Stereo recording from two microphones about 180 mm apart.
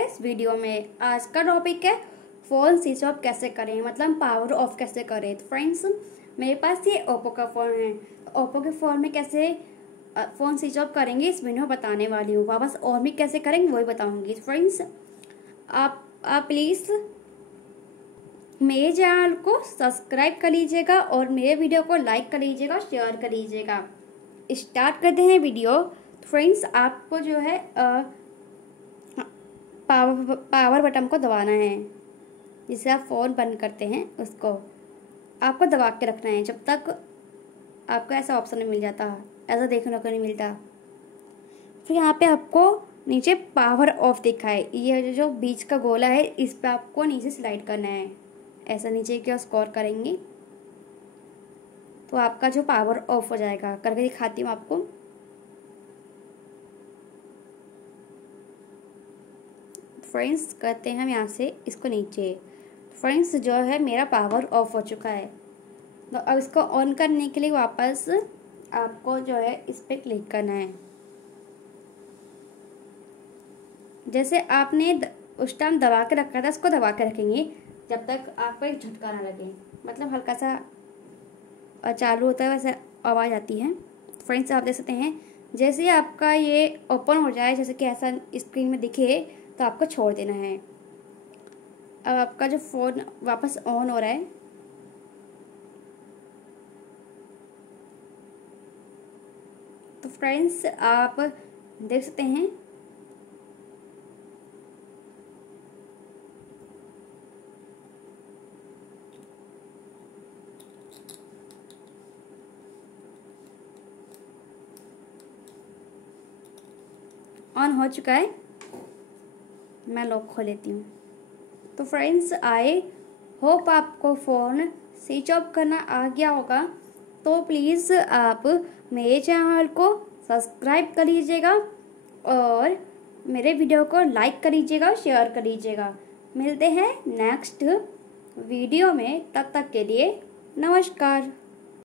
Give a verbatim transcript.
इस वीडियो में आज का टॉपिक है फ़ोन स्विच ऑफ कैसे करें, मतलब पावर ऑफ कैसे करें। तो फ्रेंड्स, मेरे पास ये ओप्पो का फ़ोन है। ओप्पो के फ़ोन में कैसे फ़ोन स्विच ऑफ करेंगे इस वीडियो में बताने वाली हूँ। वापस ऑन भी कैसे करेंगे वही बताऊँगी। फ्रेंड्स, आप आप प्लीज़ मेरे चैनल को सब्सक्राइब कर लीजिएगा और मेरे वीडियो को लाइक कर लीजिएगा, शेयर कर लीजिएगा। स्टार्ट करते हैं वीडियो। फ्रेंड्स, आपको जो है आ, पावर पावर बटन को दबाना है, जिसे आप फ़ोन बंद करते हैं उसको आपको दबा के रखना है जब तक आपको ऐसा ऑप्शन नहीं मिल जाता, ऐसा देखने को नहीं मिलता। फिर यहाँ पे आपको नीचे पावर ऑफ दिखा है, ये जो बीच का गोला है इस पर आपको नीचे स्लाइड करना है। ऐसा नीचे क्या स्क्रॉल करेंगे तो आपका जो पावर ऑफ हो जाएगा। करके दिखाती हूँ आपको। फ्रेंड्स, करते हैं हम यहाँ से इसको नीचे। फ्रेंड्स, जो है मेरा पावर ऑफ हो चुका है। तो अब इसको ऑन करने के लिए वापस आपको जो है इस पर क्लिक करना है। जैसे आपने उस टाइम दबा के रखा था इसको दबा के रखेंगे जब तक आपको एक झटका ना लगे, मतलब हल्का सा चालू होता है वैसे आवाज़ आती है। फ्रेंड्स, आप देख सकते हैं जैसे आपका ये ओपन हो जाए, जैसे कि ऐसा स्क्रीन में दिखे तो आपको छोड़ देना है। अब आपका जो फ़ोन वापस ऑन हो रहा है। तो फ्रेंड्स, आप देख सकते हैं ऑन हो चुका है। मैं लॉक खोल लेती हूँ। तो फ्रेंड्स, आई होप आपको फ़ोन स्विच ऑफ करना आ गया होगा। तो प्लीज़ आप मेरे चैनल को सब्सक्राइब कर लीजिएगा और मेरे वीडियो को लाइक कर लीजिएगा, शेयर कर लीजिएगा। मिलते हैं नेक्स्ट वीडियो में, तब तक के लिए नमस्कार।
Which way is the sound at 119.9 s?
75° left (ahead or behind).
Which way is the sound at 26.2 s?
55° left (ahead or behind).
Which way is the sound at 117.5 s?
65° left (ahead or behind).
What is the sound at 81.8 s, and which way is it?
A woman's voice, 55° left (ahead or behind).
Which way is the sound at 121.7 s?
65° left (ahead or behind).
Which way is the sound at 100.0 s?
65° left (ahead or behind).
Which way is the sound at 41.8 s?
40° left (ahead or behind).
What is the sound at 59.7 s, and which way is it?
A woman's voice, 50° left (ahead or behind).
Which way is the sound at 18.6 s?
60° left (ahead or behind).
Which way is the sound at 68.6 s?
85° left.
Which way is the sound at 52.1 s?
60° left (ahead or behind).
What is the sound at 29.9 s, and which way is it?
A woman's voice, 55° left (ahead or behind).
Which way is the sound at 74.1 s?
60° left (ahead or behind).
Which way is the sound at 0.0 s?
70° left (ahead or behind).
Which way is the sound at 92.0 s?
50° left (ahead or behind).